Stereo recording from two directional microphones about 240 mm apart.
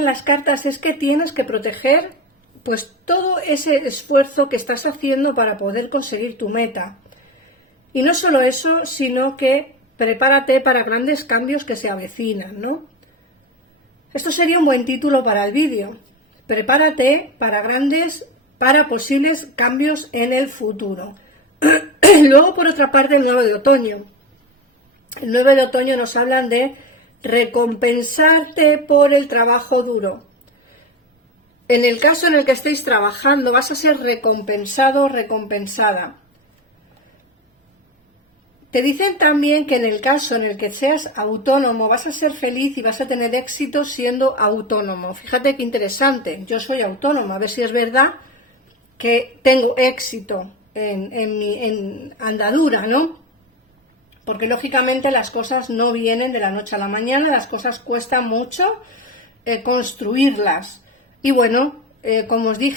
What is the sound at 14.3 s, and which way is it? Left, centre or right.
Speech, left.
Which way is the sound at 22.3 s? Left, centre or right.
Left.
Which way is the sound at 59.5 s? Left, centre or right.
Left.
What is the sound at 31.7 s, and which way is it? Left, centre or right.
Speech, left.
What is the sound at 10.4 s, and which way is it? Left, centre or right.
Speech, left.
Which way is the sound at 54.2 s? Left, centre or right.
Left.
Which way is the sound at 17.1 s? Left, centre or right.
Left.